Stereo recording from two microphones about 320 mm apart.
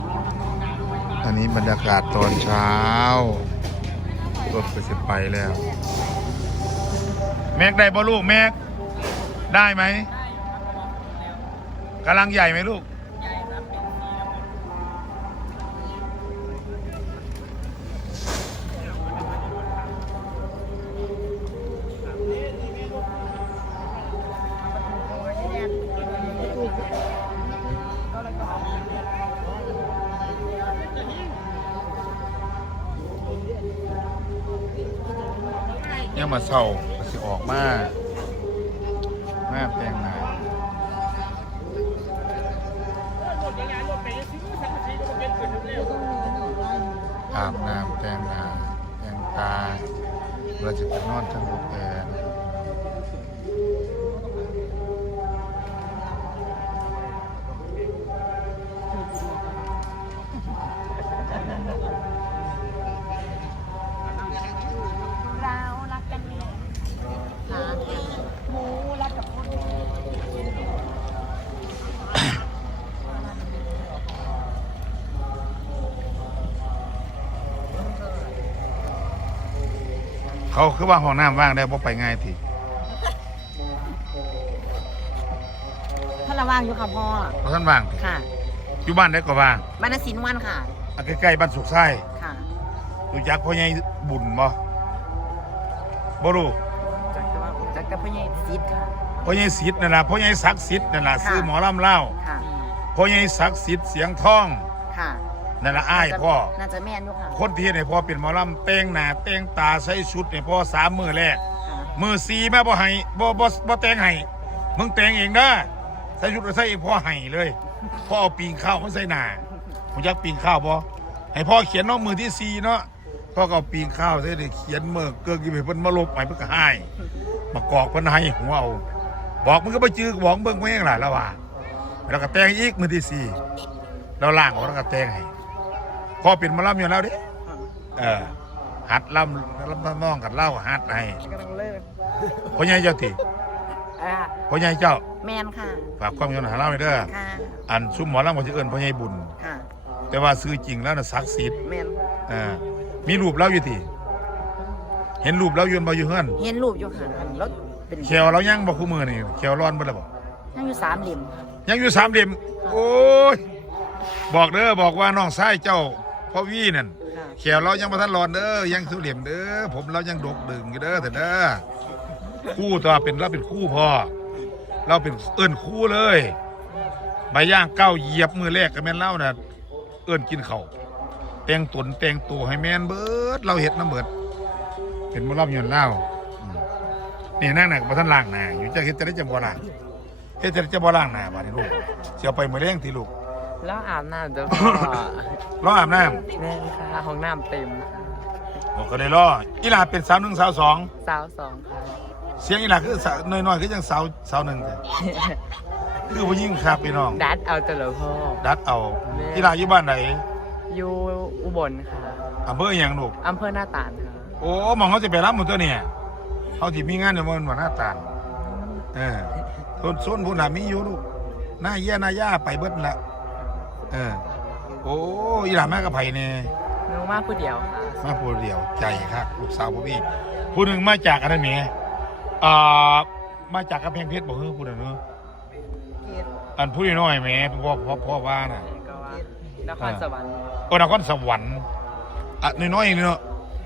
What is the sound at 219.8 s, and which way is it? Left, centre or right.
A man's voice, centre.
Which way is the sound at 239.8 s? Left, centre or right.
Centre.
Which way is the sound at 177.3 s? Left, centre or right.
Centre.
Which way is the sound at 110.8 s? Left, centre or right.
Centre.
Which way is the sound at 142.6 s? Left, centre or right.
Centre.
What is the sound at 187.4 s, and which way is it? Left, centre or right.
A man's voice, centre.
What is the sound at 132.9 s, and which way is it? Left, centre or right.
A man's voice, centre.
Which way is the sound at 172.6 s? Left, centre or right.
Centre.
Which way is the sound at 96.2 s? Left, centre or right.
Centre.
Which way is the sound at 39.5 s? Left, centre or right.
Centre.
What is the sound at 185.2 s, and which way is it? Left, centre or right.
Speech, centre.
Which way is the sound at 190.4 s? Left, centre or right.
Centre.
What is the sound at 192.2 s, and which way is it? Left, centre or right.
A man's voice, centre.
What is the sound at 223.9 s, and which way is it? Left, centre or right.
A man's voice, centre.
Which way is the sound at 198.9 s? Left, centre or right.
Centre.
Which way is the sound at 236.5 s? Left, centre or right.
Centre.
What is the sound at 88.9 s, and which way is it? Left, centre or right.
A man's voice, centre.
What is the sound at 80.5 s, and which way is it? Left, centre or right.
A man's voice, centre.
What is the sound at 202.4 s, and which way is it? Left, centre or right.
A man's voice, centre.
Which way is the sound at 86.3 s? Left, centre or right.
Centre.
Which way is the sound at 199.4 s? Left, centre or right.
Centre.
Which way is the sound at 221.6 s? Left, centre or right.
Centre.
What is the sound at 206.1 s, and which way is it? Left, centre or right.
A man's voice, centre.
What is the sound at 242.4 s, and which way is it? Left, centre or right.
A man's voice, centre.